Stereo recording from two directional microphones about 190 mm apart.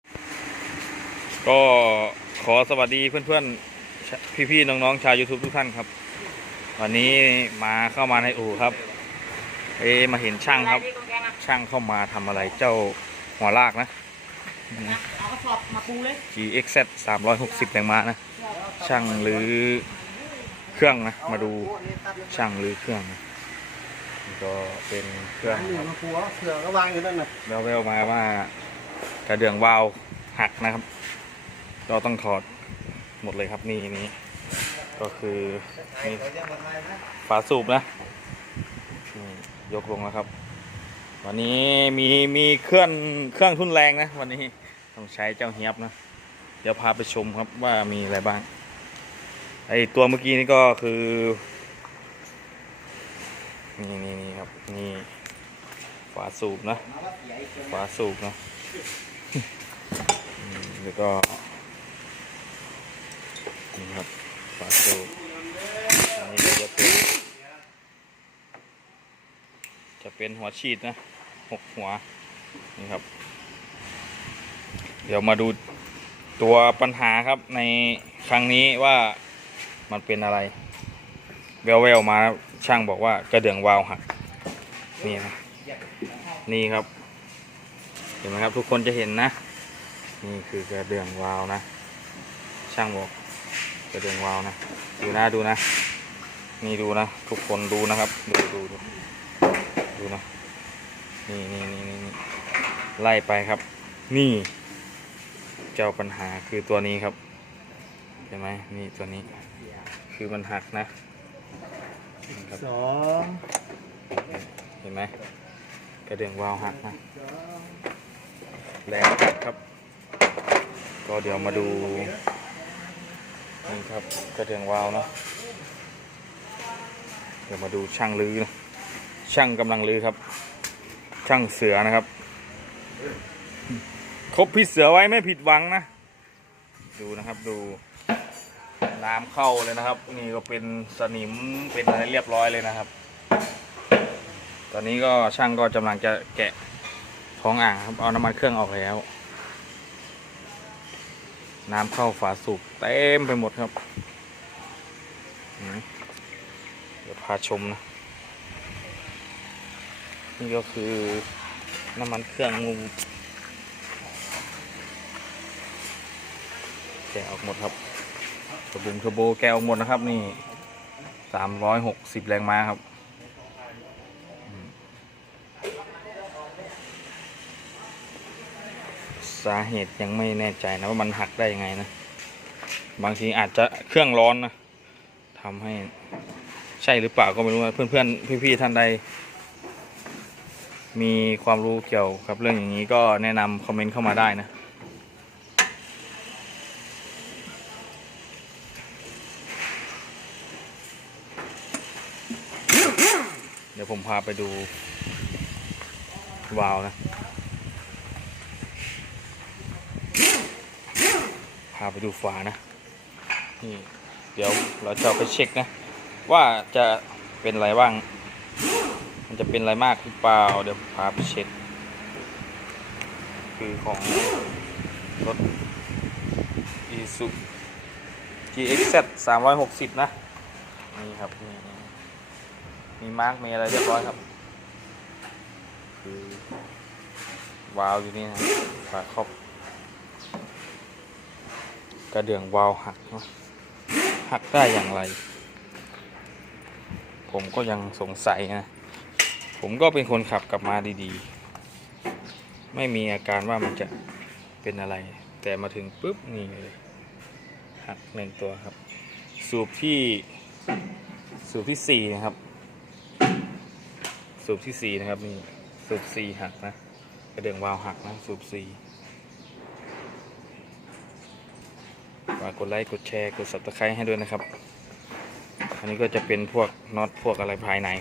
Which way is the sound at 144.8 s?
Centre (ahead or behind).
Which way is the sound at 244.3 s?
5° left (ahead or behind).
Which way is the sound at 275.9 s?
5° right (ahead or behind).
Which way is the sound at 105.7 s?
5° right (ahead or behind).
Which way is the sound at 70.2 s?
Centre (ahead or behind).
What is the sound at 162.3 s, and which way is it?
Speech, 5° right (ahead or behind).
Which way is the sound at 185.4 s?
5° right (ahead or behind).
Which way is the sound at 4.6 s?
5° left (ahead or behind).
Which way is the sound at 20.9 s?
5° left (ahead or behind).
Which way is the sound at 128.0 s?
15° right (ahead or behind).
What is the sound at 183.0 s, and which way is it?
Speech, centre (ahead or behind).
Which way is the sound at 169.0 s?
15° left (ahead or behind).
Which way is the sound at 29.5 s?
20° left (ahead or behind).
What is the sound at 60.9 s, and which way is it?
Speech, 20° left (ahead or behind).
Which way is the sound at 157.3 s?
5° left (ahead or behind).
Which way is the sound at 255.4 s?
Centre (ahead or behind).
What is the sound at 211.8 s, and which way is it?
Speech, 5° left (ahead or behind).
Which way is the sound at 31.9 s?
20° left (ahead or behind).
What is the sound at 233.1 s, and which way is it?
Speech, 20° left (ahead or behind).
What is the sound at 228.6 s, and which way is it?
Speech, 5° left (ahead or behind).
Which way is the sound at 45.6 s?
30° left (ahead or behind).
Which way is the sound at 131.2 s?
15° right (ahead or behind).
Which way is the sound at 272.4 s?
Centre (ahead or behind).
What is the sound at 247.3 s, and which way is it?
Speech, 5° left (ahead or behind).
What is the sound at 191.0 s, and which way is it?
Speech, 10° left (ahead or behind).